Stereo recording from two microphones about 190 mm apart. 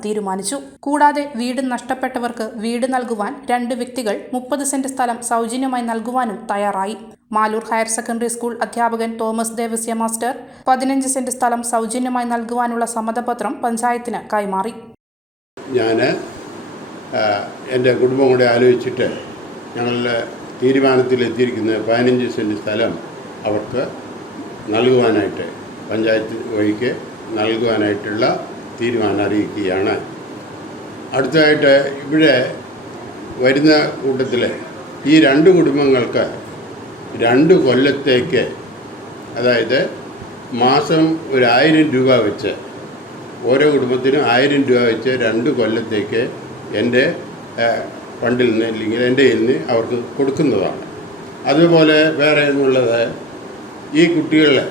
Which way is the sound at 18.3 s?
55° left (ahead or behind).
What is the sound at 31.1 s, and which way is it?
A man's voice, 55° left (ahead or behind).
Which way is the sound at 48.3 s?
55° left (ahead or behind).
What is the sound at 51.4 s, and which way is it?
A man's voice, 55° left (ahead or behind).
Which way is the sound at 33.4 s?
55° left (ahead or behind).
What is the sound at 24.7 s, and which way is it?
A man's voice, 55° left (ahead or behind).